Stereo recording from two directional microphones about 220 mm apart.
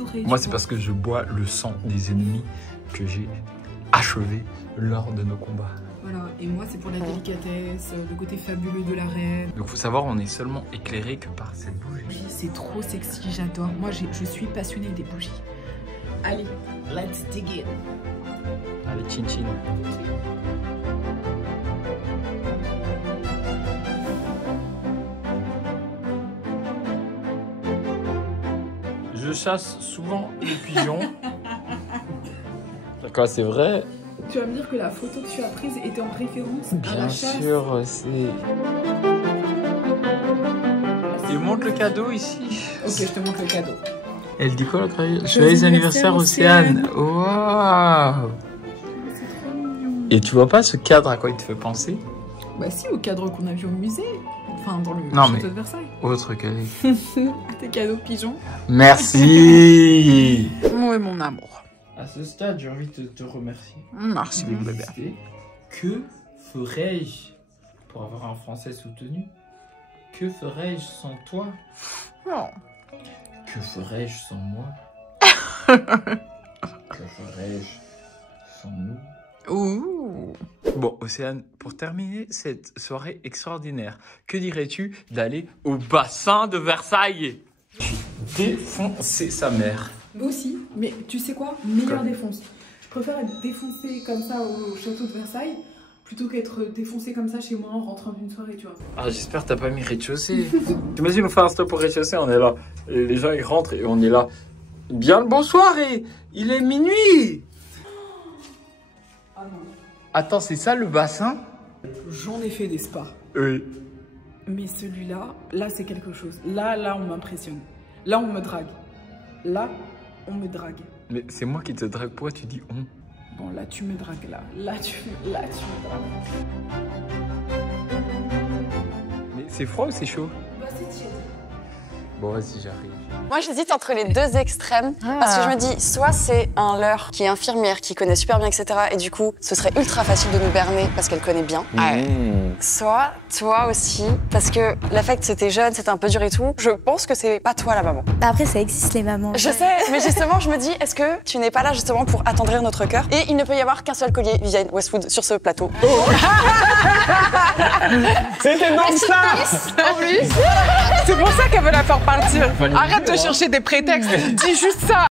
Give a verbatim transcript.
Moi, c'est parce que je bois le sang des ennemis que j'ai achevé lors de nos combats. Voilà, et moi, c'est pour la délicatesse, le côté fabuleux de la reine. Donc, faut savoir, on est seulement éclairé que par cette bougie. C'est trop sexy, j'adore. Moi, je suis passionnée des bougies. Allez, let's dig in. Allez, chin chin. Je chasse souvent les pigeons. D'accord, c'est vrai. Tu vas me dire que la photo que tu as prise était en référence à la chasse. Bien sûr, c'est... Il montre le cadeau ici. Ok, je te montre le cadeau. Elle dit quoi la craie? Joyeux anniversaire Océane. Waouh. Et tu vois pas ce cadre à quoi il te fait penser? Bah si, au cadre qu'on a vu au musée. Enfin, dans le non, château de Versailles. Autre cadeau. Tes cadeaux pigeons. Merci. Oui, mon amour. À ce stade, j'ai envie de te remercier. Merci, mon bébé. Que ferais-je pour avoir un français soutenu? Que ferais-je sans toi? Non. Que ferais-je sans moi? Que ferais-je sans nous? Ouh. Bon, Océane, pour terminer cette soirée extraordinaire, que dirais-tu d'aller au bassin de Versailles? Défoncer sa mère. Moi aussi, mais tu sais quoi? Meilleure défonce. Je préfère être défoncé comme ça au château de Versailles plutôt qu'être défoncé comme ça chez moi en rentrant d'une soirée, tu vois. Ah, j'espère que t'as pas mis rez-de-chaussée. T'imagines, on fait un stop au rez-de-chaussée, on est là, et les gens ils rentrent et on est là. Bien le bonsoir et il est minuit. Ah non. Attends, c'est ça le bassin? J'en ai fait des spas. Oui. Mais celui-là, là c'est quelque chose. Là, là on m'impressionne. Là on me drague. Là, on me drague. Mais c'est moi qui te drague. Pourquoi tu dis on? Bon, là tu me dragues, là. Là tu, là, tu me dragues. Mais c'est froid ou c'est chaud? Bah c'est tiède. Bon, vas-y, j'arrive. Moi, j'hésite entre les deux extrêmes. Ah. Parce que je me dis, soit c'est un leurre qui est infirmière, qui connaît super bien, et cetera. Et du coup, ce serait ultra facile de nous berner parce qu'elle connaît bien. Mmh. Soit toi aussi, parce que l'affect, c'était jeune, c'était un peu dur et tout. Je pense que c'est pas toi la maman. Bah après, ça existe les mamans. Je sais, mais justement, je me dis, est-ce que tu n'es pas là justement pour attendrir notre cœur? Et il ne peut y avoir qu'un seul collier Vivienne Westwood sur ce plateau. Oh. C'était donc ça. En plus. C'est pour ça qu'elle veut la faire partir. Arrête de chercher des prétextes, dis juste ça.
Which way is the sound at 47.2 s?
15° left (ahead or behind).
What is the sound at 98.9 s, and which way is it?
Speech, centre (ahead or behind).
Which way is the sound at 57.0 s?
25° left (ahead or behind).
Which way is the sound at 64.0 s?
5° left (ahead or behind).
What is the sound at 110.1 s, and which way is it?
Speech, 15° left (ahead or behind).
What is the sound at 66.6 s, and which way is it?
Speech, 10° left (ahead or behind).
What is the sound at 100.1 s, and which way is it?
Speech, 20° left (ahead or behind).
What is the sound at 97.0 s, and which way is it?
Speech, 10° left (ahead or behind).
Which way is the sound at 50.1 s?
25° left (ahead or behind).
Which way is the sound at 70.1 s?
10° left (ahead or behind).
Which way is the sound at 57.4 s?
10° left (ahead or behind).